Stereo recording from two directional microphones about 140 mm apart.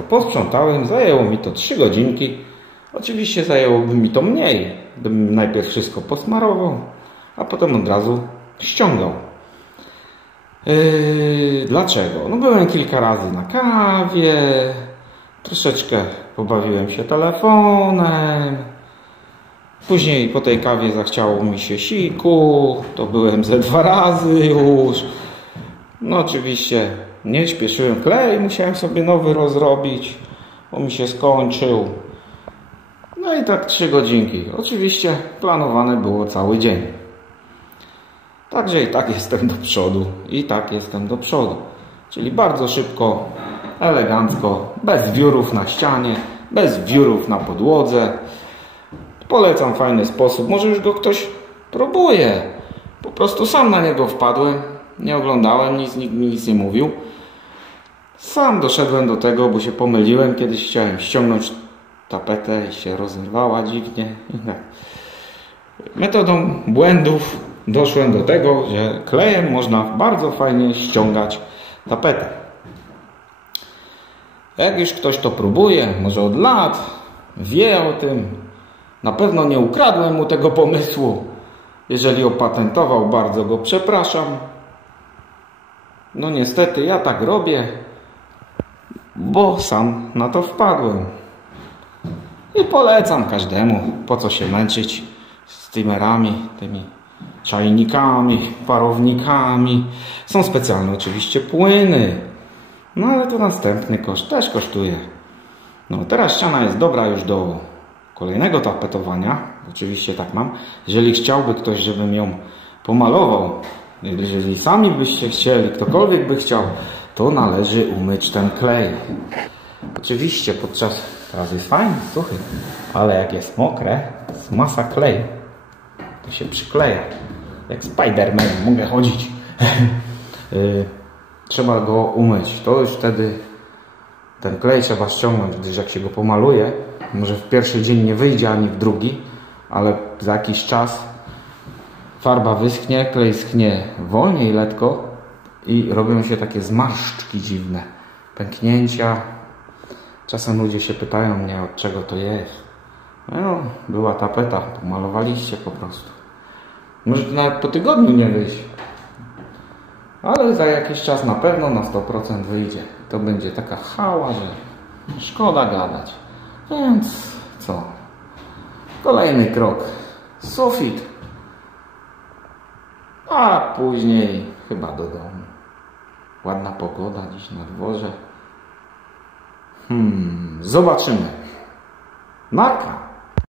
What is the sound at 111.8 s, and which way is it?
Speech, 35° left (ahead or behind).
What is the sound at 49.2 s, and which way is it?
Speech, 30° left (ahead or behind).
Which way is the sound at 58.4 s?
40° left (ahead or behind).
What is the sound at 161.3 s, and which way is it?
A man's voice, 30° left (ahead or behind).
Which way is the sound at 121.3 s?
35° left (ahead or behind).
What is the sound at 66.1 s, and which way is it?
Speech, 55° left (ahead or behind).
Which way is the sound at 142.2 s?
35° left (ahead or behind).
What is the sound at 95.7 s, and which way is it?
Speech, 35° left (ahead or behind).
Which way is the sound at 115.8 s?
35° left (ahead or behind).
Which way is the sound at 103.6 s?
35° left (ahead or behind).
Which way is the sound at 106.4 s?
35° left (ahead or behind).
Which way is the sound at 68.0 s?
90° left.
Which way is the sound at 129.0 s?
10° right (ahead or behind).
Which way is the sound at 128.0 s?
35° left (ahead or behind).